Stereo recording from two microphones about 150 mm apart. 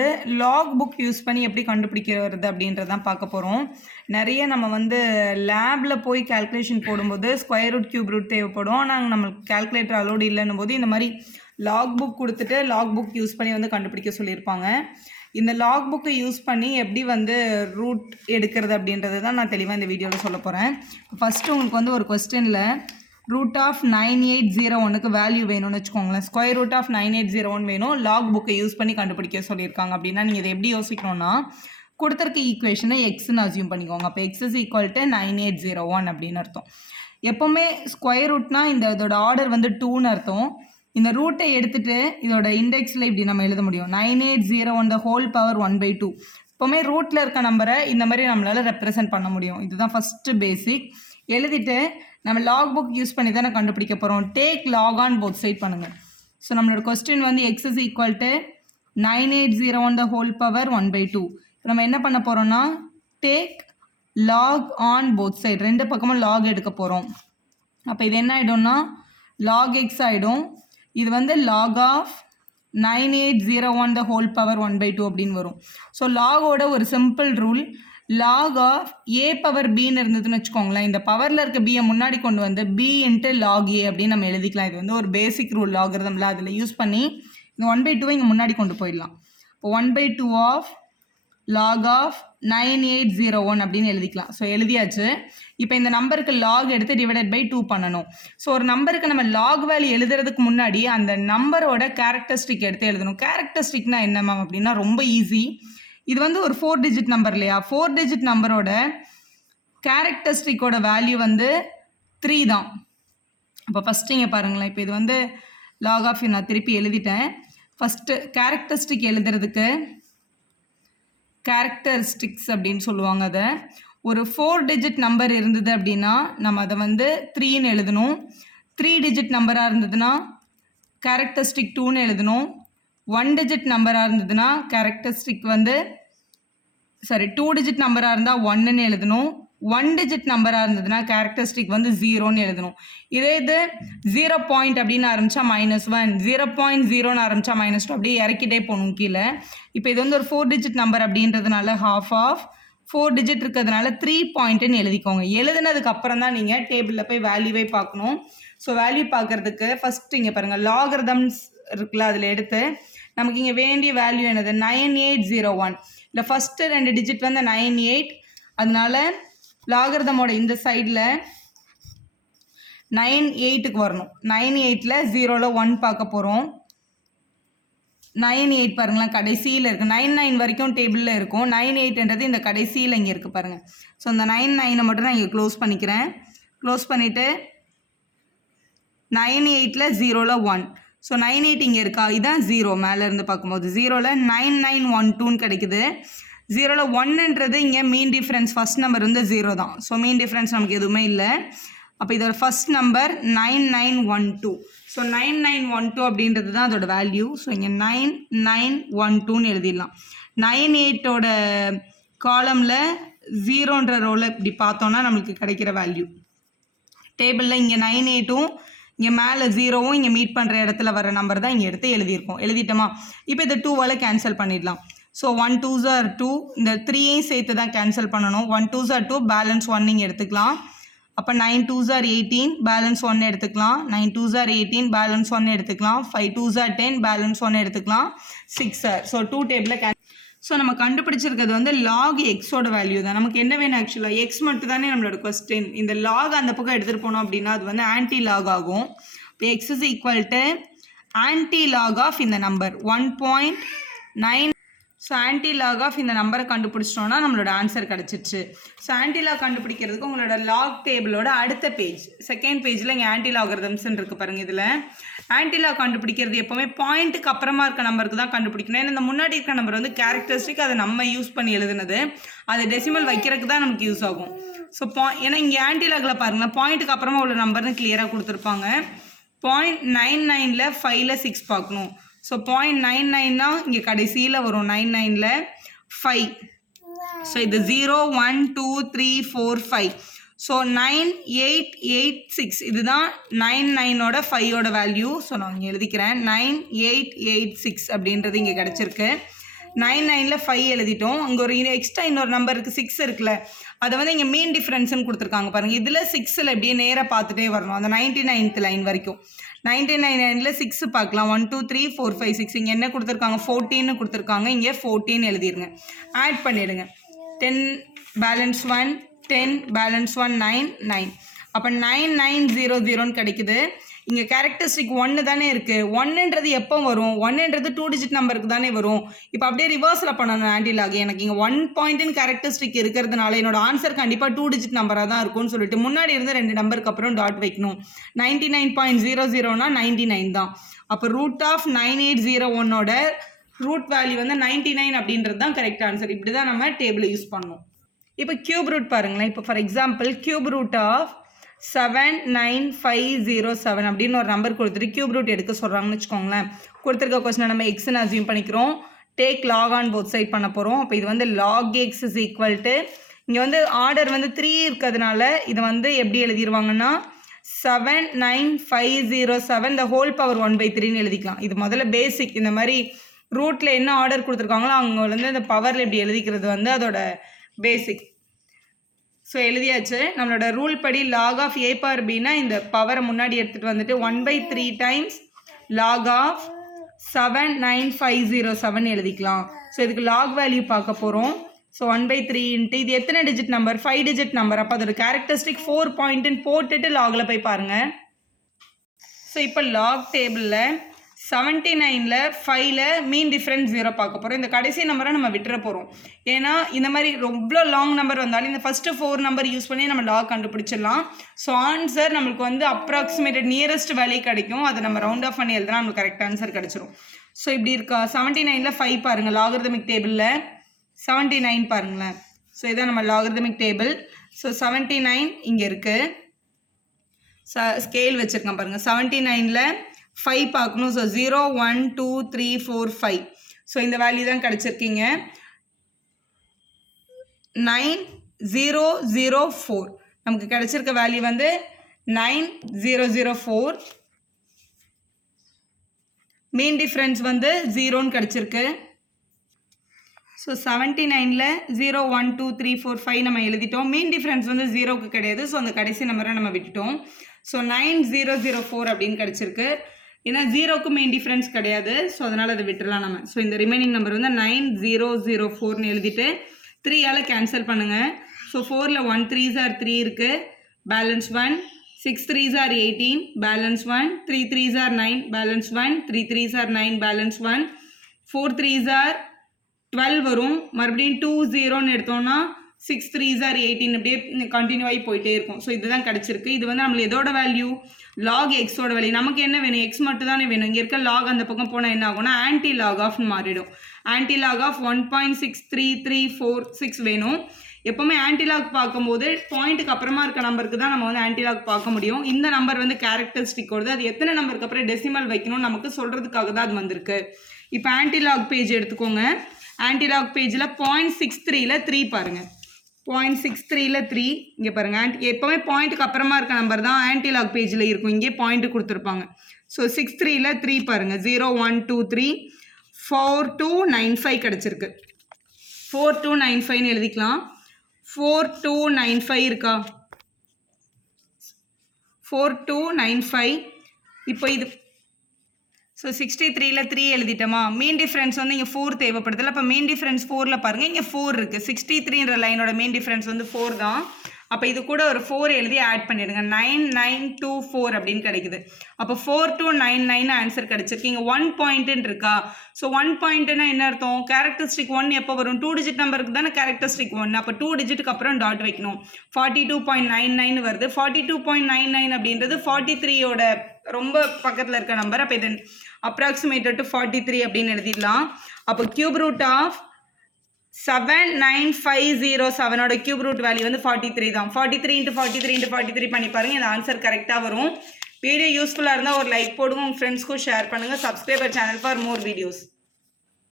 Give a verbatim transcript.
Log book use பண்ணி எப்படி கண்டுபிடிக்கிறது அப்படின்றதான் பார்க்க போகிறோம். நிறைய நம்ம வந்து லேபில் போய் கேல்குலேஷன் போடும்போது ஸ்கொயர் ரூட் கியூப் ரூட் தேவைப்படும். ஆனால் நம்மளுக்கு கேல்குலேட்டர் அலோடு இல்லைன்னும் போது இந்த மாதிரி லாக் புக் கொடுத்துட்டு லாக் புக் யூஸ் பண்ணி வந்து கண்டுபிடிக்க சொல்லியிருப்பாங்க. இந்த லாக் புக்கை யூஸ் பண்ணி எப்படி வந்து ரூட் எடுக்கிறது அப்படின்றது தான் நான் தெளிவாக இந்த வீடியோவில் சொல்ல போகிறேன். ஃபஸ்ட்டு உங்களுக்கு வந்து ஒரு கொஸ்டினில் root of nine eight zero ஒன்னுக்கு வேல்யூ வேணும்னு வச்சுக்கோங்களேன். Square root of nine eight zero one வேணும், லாக் புக்கை யூஸ் பண்ணி கண்டுபிடிக்க சொல்லியிருக்காங்க. அப்படின்னா நீங்கள் இதை எப்படி யோசிக்கணும்னா, கொடுத்துருக்க ஈக்குவேஷனை எக்ஸ்ன்னு அசியூம் பண்ணிக்கோங்க. அப்போ X is equal to nine eight zero one அப்படின்னு அர்த்தம். எப்போவுமே ஸ்கொயர் ரூட்னா இந்த இதோட ஆர்டர் வந்து டூன்னு அர்த்தம். இந்த ரூட்டை எடுத்துகிட்டு இதோட இண்டெக்ஸில் இப்படி நம்ம எழுத முடியும். Nine eight zero one the whole power one by two. எப்போவுமே ரூட்டில் இருக்க நம்பரை இந்த மாதிரி நம்மளால் ரெப்ரசென்ட் பண்ண முடியும். இதுதான் ஃபஸ்ட்டு பேசிக். எழுதிட்டு நம்ம லாக் புக் யூஸ் பண்ணி தான் கண்டுபிடிக்க போகிறோம். Take lock on both side பண்ணுங்கள். ஸோ நம்மளோட கொஸ்டின் வந்து X is equal to nine eight zero one the whole power one by two. நம்ம என்ன பண்ண போகிறோம்னா, take lock on both side, ரெண்டு பக்கமும் லாக் எடுக்க போகிறோம். அப்போ இது என்ன ஆகிடும்னா லாக் எக்ஸ் ஆகிடும். இது வந்து lock of nine eight zero one the whole power one by two அப்படின்னு வரும். ஸோ லாகோட ஒரு simple rule, lock of a power பின்னு இருந்ததுன்னு வச்சுக்கோங்களேன். இந்த பவரில் இருக்க பியை முன்னாடி கொண்டு வந்து பி இன்ட்டு லாக் ஏ அப்படின்னு நம்ம எழுதிக்கலாம். இது வந்து ஒரு பேசிக் ரூல் லாகிரதம்ல. அதில் யூஸ் பண்ணி இந்த ஒன் பை டூவை இங்கே முன்னாடி கொண்டு போயிடலாம். இப்போ one by two of lock of nine eight zero one அப்படின்னு எழுதிக்கலாம். ஸோ எழுதியாச்சு. இப்போ இந்த நம்பருக்கு லாக் எடுத்து டிவைடட் பை டூ பண்ணணும். ஸோ ஒரு நம்பருக்கு நம்ம லாக் வேல்யூ எழுதுறதுக்கு முன்னாடி அந்த நம்பரோட கேரக்டரிஸ்டிக் எடுத்து எழுதணும். கேரக்டரிஸ்டிக்னா என்ன மேம் அப்படின்னா ரொம்ப ஈஸி. இது வந்து ஒரு ஃபோர் டிஜிட் நம்பர் இல்லையா? ஃபோர் டிஜிட் நம்பரோட கேரக்டரிஸ்டிக்கோட வேல்யூ வந்து த்ரீ தான். அப்போ ஃபஸ்ட்டு இங்கே பாருங்களேன். இப்போ இது வந்து லாக் ஆஃப் நான் திருப்பி எழுதிட்டேன். ஃபஸ்ட்டு கேரக்டரிஸ்டிக் எழுதுறதுக்கு கேரக்டரிஸ்டிக்ஸ் அப்படின்னு சொல்லுவாங்க. அதை ஒரு ஃபோர் டிஜிட் நம்பர் இருந்தது அப்படின்னா நம்ம அதை வந்து த்ரீன்னு எழுதணும். த்ரீ டிஜிட் நம்பராக இருந்ததுன்னா கேரக்டரிஸ்டிக் டூன்னு எழுதணும். ஒன் டிஜிட் நம்பராக இருந்ததுன்னா கேரக்டரிஸ்டிக் வந்து சாரி டூ டிஜிட் நம்பராக இருந்தால் ஒன்னுன்னு எழுதணும். ஒன் டிஜிட் நம்பராக இருந்ததுன்னா கேரக்டரிஸ்டிக் வந்து ஜீரோன்னு எழுதணும். இதே இது ஜீரோ பாயிண்ட் அப்படின்னு ஆரம்பித்தா மைனஸ் ஒன், ஜீரோ பாயிண்ட் ஜீரோன்னு ஆரம்பித்தா மைனஸ் டூ, அப்படியே இறக்கிட்டே போகணும் கீழே. இப்போ இது வந்து ஒரு ஃபோர் டிஜிட் நம்பர் அப்படின்றதுனால ஹாஃப் ஆஃப் ஃபோர் டிஜிட் இருக்கிறதுனால த்ரீ பாயிண்ட்டுன்னு எழுதிக்கோங்க. எழுதுனதுக்கு அப்புறம் தான் நீங்கள் டேபிளில் போய் வேல்யூவே பார்க்கணும். ஸோ வேல்யூ பார்க்குறதுக்கு ஃபஸ்ட்டு இங்கே பாருங்கள் லாகிரதம்ஸ் இருக்குல்ல, அதில் எடுத்து நமக்கு இங்கே வேண்டிய வேல்யூ என்னது நைன் எயிட் ஜீரோ ஒன். இல்லை ஃபஸ்ட்டு ரெண்டு டிஜிட் வந்து நைன் எயிட், அதனால லாகிரதமோட இந்த சைடில் நைன் எயிட்டுக்கு வரணும். நைன் எயிட்டில் ஜீரோவில் ஒன் பார்க்க போகிறோம். நைன் எயிட் பாருங்களேன் கடைசியில் இருக்குது. நைன் நைன் வரைக்கும் டேபிளில் இருக்கும். நைன் எயிட்ன்றது இந்த கடைசியில் இங்கே இருக்குது பாருங்கள். ஸோ இந்த நைன் நைனை மட்டும் நான் இங்கே க்ளோஸ் பண்ணிக்கிறேன். க்ளோஸ் பண்ணிவிட்டு நைன் எயிட்டில் ஜீரோவில் ஒன். ஸோ நைன் எயிட் இங்கே இருக்கா, இதுதான் ஜீரோ. மேலேருந்து பார்க்கும்போது ஜீரோவில் நைன் நைன் ஒன் டூன்னு கிடைக்குது. ஜீரோவில் ஒன்றுன்றது இங்கே மீன் டிஃப்ரென்ஸ், ஃபஸ்ட் நம்பர் வந்து ஜீரோ தான். ஸோ மீன் டிஃப்ரென்ஸ் நமக்கு எதுவுமே இல்லை. அப்போ இதோட first number nine nine one two. So nine nine one two அப்படின்றது தான் அதோட வேல்யூ. ஸோ இங்கே நைன் நைன் ஒன் டூன்னு எழுதிடலாம். நைன் எயிட்டோட காலமில் ஜீரோன்ற ரோவில் இப்படி பார்த்தோன்னா நம்மளுக்கு கிடைக்கிற வேல்யூ. டேபிளில் இங்கே நைன் எயிட்டும் இங்கே மேலே ஜீரோவும் இங்கே மீட் பண்ணுற இடத்துல வர நம்பர் தான் இங்கே எடுத்து எழுதியிருக்கோம். எழுதிட்டோமா? இப்போ இதை டூவால் கேன்சல் பண்ணிடலாம். So one twos are two, இந்த த்ரீயையும் சேர்த்து தான் கேன்சல் பண்ணணும். One twos are two, balance one இங்கே எடுத்துக்கலாம். அப்போ nine twos are eighteen, balance one எடுத்துக்கலாம். Nine twos are eighteen, balance one எடுத்துக்கலாம். Five twos are ten, balance one எடுத்துக்கலாம். Six R. ஸோ டூ டேபிளில் கேன் ஸோ நம்ம கண்டுபிடிச்சிருக்கிறது வந்து லாக் எக்ஸோட வேல்யூ தான். நமக்கு என்ன வேணும் ஆக்சுவலாக எக்ஸ் மட்டும் தானே நம்மளோட கொஸ்டின். இந்த லாக் அந்த பக்கம் எடுத்துகிட்டு போனோம் அப்படின்னா அது வந்து ஆன்டி லாக் ஆகும். இப்போ X is equal to anti lock of இந்த number one point nine. So anti lock of இந்த நம்பரை கண்டுபிடிச்சிட்டோன்னா நம்மளோட ஆன்சர் கிடச்சிருச்சு. ஸோ ஆன்டி லாக் கண்டுபிடிக்கிறதுக்கு உங்களோட லாக் டேபிளோட அடுத்த பேஜ் செகண்ட் பேஜில் இங்கே ஆன்டி லாகரிதம்ஸ்ன்னு இருக்குது பாருங்கள். இதில் ஆன்டி லாக் கண்டுபிடிக்கிறது எப்போவுமே பாயிண்ட்டுக்கு அப்புறமா இருக்க நம்பருக்கு தான் கண்டுபிடிக்கணும். ஏன்னா இந்த முன்னாடி இருக்க நம்பர் வந்து கேரக்டரிஸ்டிக், அதை நம்ம யூஸ் பண்ணி எழுதுனது, அது டெசிமல் வைக்கிறதுக்கு தான் நமக்கு யூஸ் ஆகும். ஸோ பா ஏன்னா இங்கே ஆன்டி லாகில் பாருங்களேன் பாயிண்ட்டுக்கு அப்புறமா உள்ள நம்பர்னு கிளியராக கொடுத்துருப்பாங்க. பாயிண்ட் நைன் நைனில் ஃபைவ்ல சிக்ஸ் பார்க்கணும். ஸோ பாயிண்ட் நைன் நைன்னா இங்கே கடைசியில் வரும் நைன் நைனில் ஃபைவ். ஸோ இது zero one two three four five. So nine eight eight six இதுதான் நைன் நைனோட ஃபைவோட வேல்யூ. ஸோ நான் இங்கே எழுதிக்கிறேன் நைன் எயிட் எயிட் சிக்ஸ் அப்படின்றது இங்கே கிடச்சிருக்கு. நைன் நைனில் ஃபைவ் எழுதிட்டோம். அங்கே ஒரு எக்ஸ்ட்ரா இன்னொரு நம்பர் இருக்குது, சிக்ஸ் இருக்குல்ல, அதை வந்து இங்கே மீன் டிஃப்ரென்ஸ்னு கொடுத்துருக்காங்க பாருங்கள். இதில் சிக்ஸில் எப்படியே நேராக பார்த்துட்டே வரணும் அந்த நைன்டி நைன்த் லைன் வரைக்கும். நைன்டி நைன் நைனில் சிக்ஸு பார்க்கலாம். One two three four five six இங்கே என்ன கொடுத்துருக்காங்க, ஃபோர்டீன்னு கொடுத்துருக்காங்க. இங்கே ஃபோர்டீன் எழுதிடுங்க, ஆட் பண்ணிவிடுங்க. Ten balance one, ten balance one, nine nine. அப்போ நைன் நைன் ஜீரோ ஜீரோன்னு கிடைக்குது. இங்கே கேரக்டரிஸ்டிக் ஒன்று தானே இருக்குது. ஒன்றுன்றது எப்போ வரும், ஒன்றுன்றது டூ டிஜிட் நம்பருக்கு தானே வரும். இப்போ அப்படியே ரிவர்ஸில் பண்ணணும் ஆன்டிலாக். எனக்கு இங்கே ஒன் பாயிண்ட்னு கேரக்டரிஸ்டிக் இருக்கிறதுனால என்னோட ஆன்சர் கண்டிப்பாக டூ டிஜிட் நம்பராக தான் இருக்கும்னு சொல்லிட்டு முன்னாடி இருந்து ரெண்டு நம்பருக்கு அப்புறம் டாட் வைக்கணும். Ninety nine point zero ஜீரோனா ninety nine தான். அப்போ root of nine eight zero ஒன்னோட ரூட் வேல்யூ வந்து நைன்டி நைன் அப்படின்றது தான் கரெக்ட் ஆன்சர். இப்படி தான் நம்ம டேபிளை யூஸ் பண்ணணும். இப்போ கியூப் ரூட் பாருங்களேன். இப்போ for example cube root of seven nine five zero seven அப்படின்னு ஒரு நம்பர் கொடுத்துட்டு கியூப் ரூட் எடுக்க சொல்கிறாங்கன்னு வச்சுக்கோங்களேன். கொடுத்துருக்க கொஸ்டினை நம்ம எக்ஸ்ன்னு அசியூம் பண்ணிக்கிறோம். Take lock on both side பண்ண போகிறோம். அப்போ இது வந்து log x is equal to, இங்கே வந்து ஆர்டர் வந்து த்ரீ இருக்கிறதுனால இதை வந்து எப்படி எழுதிடுவாங்கன்னா seven nine five zero seven the whole power one by த்ரீன்னு எழுதிக்கலாம். இது முதல்ல பேசிக். இந்த மாதிரி ரூட்டில் என்ன ஆர்டர் கொடுத்துருக்காங்களோ அவங்க வந்து இந்த பவரில் எப்படி எழுதிக்கிறது வந்து அதோட பேசிக். ஸோ எழுதியாச்சு. நம்மளோட ரூல் படி லாக் ஆஃப் ஏ பவர் பின்னா இந்த பவரை முன்னாடி எடுத்துகிட்டு வந்துட்டு one by three times lock of seven nine five zero seven எழுதிக்கலாம். ஸோ இதுக்கு லாக் வேல்யூ பார்க்க போகிறோம். So one by three into இது எத்தனை digit number, five digit number. அப்போ அதோட கேரக்டரிஸ்டிக் ஃபோர் பாயிண்ட்டுன்னு போட்டுட்டு லாகில் போய் பாருங்கள். ஸோ இப்போ லாக் டேபிளில் செவன்ட்டி நைனில் ஃபைவ்ல மீன் டிஃப்ரென்ஸ் ஜீரோ பார்க்க போகிறோம். இந்த கடைசி நம்பரை நம்ம விட்டுற போகிறோம். ஏன்னா இந்த மாதிரி ரொம்ப லாங் நம்பர் வந்தாலும் இந்த ஃபஸ்ட்டு ஃபோர் நம்பர் யூஸ் பண்ணி நம்ம லாக் கண்டுபிடிச்சிடலாம். ஸோ ஆன்சர் நம்மளுக்கு வந்து அப்ராக்சிமேட்டட் நியரஸ்ட் வேல்யூ கிடைக்கும். அதை நம்ம ரவுண்ட் ஆஃப் பண்ணி எழுதுனா நமக்கு கரெக்ட் ஆன்சர் கிடச்சிரும். ஸோ இப்படி இருக்கா. செவன்ட்டி நைனில் ஃபைவ் பாருங்கள் லாகரிதமிக் டேபிளில் செவன்ட்டி நைன் பாருங்களேன். ஸோ இதான் நம்ம logarithmic table. So seventy nine இங்கே இருக்குது. ச ஸ்கேல் வச்சுருக்கேன் பாருங்கள். செவன்ட்டி நைனில் ஃபைவ் பார்க்கணும். So zero one two three four five. So இந்த வேல்யூ தான் கிடச்சிருக்கீங்க. நைன் ஜீரோ ஜீரோ ஃபோர் நமக்கு கிடச்சிருக்க வேல்யூ வந்து நைன் ஜீரோ ஜீரோ ஃபோர். மீன் டிஃப்ரென்ஸ் வந்து ஜீரோன்னு கிடச்சிருக்கு. ஸோ செவன்ட்டி நைனில் zero one two three four five நம்ம எழுதிட்டோம். மீன் டிஃப்ரென்ஸ் வந்து ஜீரோக்கு கிடையாது. ஸோ அந்த கடைசி நம்பரை நம்ம விட்டுட்டோம். So nine zero zero four அப்படின்னு கிடச்சிருக்கு. ஏன்னா ஜீரோக்கு மெயின் டிஃப்ரென்ஸ் கிடையாது. ஸோ அதனால் அதை விட்டுடலாம் நம்ம. ஸோ இந்த ரிமைனிங் நம்பர் வந்து நைன் ஜீரோ ஜீரோ ஃபோர்னு எழுதிட்டு த்ரீயால் கேன்சல் பண்ணுங்கள். ஸோ ஃபோரில் ஒன் த்ரீஸ் ஆர் த்ரீ இருக்குது, balance one. Six threes are eighteen, balance one. Three threes are nine, balance one. Three threes are nine, balance one. Four threes are twelve வரும். மறுபடியும் two ஜீரோன்னு எடுத்தோம்னா six threes are eighteen அப்படியே continue ஆகி போயிட்டே இருக்கும். So இதுதான் கிடச்சிருக்கு. இது வந்து நம்மளுக்கு எதோட வேல்யூ, லாக் எக்ஸோட வேல்யூ. நமக்கு என்ன வேணும், எக்ஸ் மட்டும் தானே வேணும். இங்கே இருக்க லாக் அந்த பக்கம் போனால் என்ன ஆகும்னா ஆன்டி லாக் ஆஃப் மாறிடும். Anti lock of one point six three three four six வேணும். எப்போவுமே ஆன்டிலாக் பார்க்கும்போது பாயிண்ட்டுக்கு அப்புறமா இருக்க நம்பருக்கு தான் நம்ம வந்து ஆன்டிலாக் பார்க்க முடியும். இந்த நம்பர் வந்து கேரக்டரிஸ்டிக் வருது. அது எத்தனை நம்பருக்கு அப்புறம் டெசிமல் வைக்கணும்னு நமக்கு சொல்கிறதுக்காக தான் அது வந்திருக்கு. இப்போ ஆன்டிலாக் பேஜ் எடுத்துக்கோங்க. ஆன்டிலாக் பேஜில் பாயிண்ட் சிக்ஸ் த்ரீல த்ரீ பாருங்கள். பாயிண்ட் சிக்ஸ் த்ரீல த்ரீ இங்கே பாருங்கள். ஆன்டி எப்போவுமே பாயிண்ட்டுக்கு அப்புறமா இருக்க நம்பர் தான் ஆன்டிலாக் பேஜில் இருக்கும். இங்கே பாயிண்ட்டு கொடுத்துருப்பாங்க. ஸோ சிக்ஸ் த்ரீல த்ரீ பாருங்கள். Zero one two three four two nine five கிடச்சிருக்கு. ஃபோர் டூ நைன் ஃபைவ்னு எழுதிக்கலாம். ஃபோர் டூ நைன் ஃபைவ் இருக்கா, ஃபோர் டூ நைன் ஃபைவ். இப்போ இது ஸோ சிக்ஸ்டி த்ரீல த்ரீ எழுதிட்டோமா. மீன் டிஃப்ரென்ஸ் வந்து இங்கே ஃபோர் தேவைப்படுதில்ல. அப்போ மீன் டிஃப்ரென்ஸ் ஃபோரில் பாருங்கள், இங்கே ஃபோர் இருக்குது. சிக்ஸ்டி த்ரீன்ற லைனோட மீன் டிஃப்ரென்ஸ் வந்து ஃபோர் தான். அப்போ இது கூட ஒரு ஃபோர் எழுதி ஆட் பண்ணிடுங்க. நைன் நைன் டூ ஃபோர் அப்படின்னு கிடைக்குது. அப்போ four two nine nine answer கிடச்சிருக்கு. இங்கே ஒன் பாயிண்ட்டுன்னு இருக்கா. ஸோ ஒன் பாயிண்ட்டுன்னா என்ன அர்த்தம், கேரக்டரிஸ்டிக் ஒன் எப்போ வரும், டூ டிஜிட் நம்பருக்கு தானே கேரக்டரிஸ்டிக் ஒன். அப்போ டூ டிஜிட்டுக்கு அப்புறம் டாட் வைக்கணும். Forty two point nine nine வருது. Forty two point nine nine அப்படின்றது ஃபார்ட்டி த்ரீயோட ரொம்ப பக்கத்தில் இருக்க நம்பர். அப்போ இது அப்ராக்சிமேட்டட் டு ஃபார்ட்டி த்ரீ அப்படின்னு எழுதிடலாம். அப்போ cube root of seven nine five zero செவனோட cube root value வந்து ஃபார்ட்டி த்ரீ தான். Forty three into forty three into forty three பண்ணி பாருங்கள். இந்த ஆன்சர் கரெக்டாக வரும். வீடியோ யூஸ்ஃபுல்லாக இருந்தால் ஒரு லைக் போடுங்க, உங்கள் ஃப்ரெண்ட்ஸ்க்கும் ஷேர் பண்ணுங்கள். Subscriber channel for more videos.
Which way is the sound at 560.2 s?
10° left (ahead or behind).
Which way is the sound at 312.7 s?
Centre (ahead or behind).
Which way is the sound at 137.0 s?
30° left (ahead or behind).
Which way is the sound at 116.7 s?
30° left (ahead or behind).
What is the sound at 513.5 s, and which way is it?
A woman's voice, 5° left (ahead or behind).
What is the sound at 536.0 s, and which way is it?
A woman's voice, 5° left (ahead or behind).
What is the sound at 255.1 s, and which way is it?
A woman's voice, 15° left (ahead or behind).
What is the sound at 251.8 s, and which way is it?
Speech, 25° left (ahead or behind).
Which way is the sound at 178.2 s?
35° left (ahead or behind).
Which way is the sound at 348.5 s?
5° left (ahead or behind).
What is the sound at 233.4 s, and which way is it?
Speech, 25° left (ahead or behind).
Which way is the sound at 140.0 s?
30° left (ahead or behind).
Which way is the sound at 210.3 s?
25° left (ahead or behind).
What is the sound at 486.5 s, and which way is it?
Speech, 5° left (ahead or behind).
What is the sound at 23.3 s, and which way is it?
A woman's voice, 30° left (ahead or behind).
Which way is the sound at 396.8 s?
15° left (ahead or behind).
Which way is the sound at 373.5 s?
10° left (ahead or behind).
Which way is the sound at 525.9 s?
5° left (ahead or behind).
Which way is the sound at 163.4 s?
20° left (ahead or behind).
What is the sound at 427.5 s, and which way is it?
Speech, 5° left (ahead or behind).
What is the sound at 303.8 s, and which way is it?
Speech, 10° left (ahead or behind).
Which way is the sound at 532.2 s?
5° left (ahead or behind).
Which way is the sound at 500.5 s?
15° left (ahead or behind).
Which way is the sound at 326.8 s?
20° left (ahead or behind).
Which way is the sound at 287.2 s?
5° left (ahead or behind).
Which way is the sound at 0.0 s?
15° left (ahead or behind).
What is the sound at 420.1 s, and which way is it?
Speech, 10° left (ahead or behind).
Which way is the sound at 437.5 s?
5° left (ahead or behind).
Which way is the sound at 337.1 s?
25° left (ahead or behind).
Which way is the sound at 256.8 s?
15° left (ahead or behind).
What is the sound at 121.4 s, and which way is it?
Speech, 35° left (ahead or behind).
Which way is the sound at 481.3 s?
10° left (ahead or behind).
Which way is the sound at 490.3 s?
5° left (ahead or behind).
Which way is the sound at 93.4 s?
30° left (ahead or behind).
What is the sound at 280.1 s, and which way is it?
Speech, 10° left (ahead or behind).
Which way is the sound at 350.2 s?
10° left (ahead or behind).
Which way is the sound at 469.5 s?
10° left (ahead or behind).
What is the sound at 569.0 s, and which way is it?
A man's voice, 10° left (ahead or behind).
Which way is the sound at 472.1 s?
15° left (ahead or behind).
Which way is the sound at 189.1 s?
20° left (ahead or behind).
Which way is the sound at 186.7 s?
20° left (ahead or behind).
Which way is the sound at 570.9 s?
5° left (ahead or behind).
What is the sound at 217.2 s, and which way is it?
Speech, 25° left (ahead or behind).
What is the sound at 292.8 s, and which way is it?
Speech, 5° left (ahead or behind).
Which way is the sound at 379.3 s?
Centre (ahead or behind).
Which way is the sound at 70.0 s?
30° left (ahead or behind).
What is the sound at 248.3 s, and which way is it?
Speech, 25° left (ahead or behind).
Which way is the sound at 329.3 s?
25° left (ahead or behind).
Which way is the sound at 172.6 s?
30° left (ahead or behind).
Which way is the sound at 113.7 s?
30° left (ahead or behind).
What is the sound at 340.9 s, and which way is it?
Speech, 20° left (ahead or behind).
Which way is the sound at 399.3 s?
5° left (ahead or behind).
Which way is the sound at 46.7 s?
25° left (ahead or behind).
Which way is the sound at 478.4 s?
10° left (ahead or behind).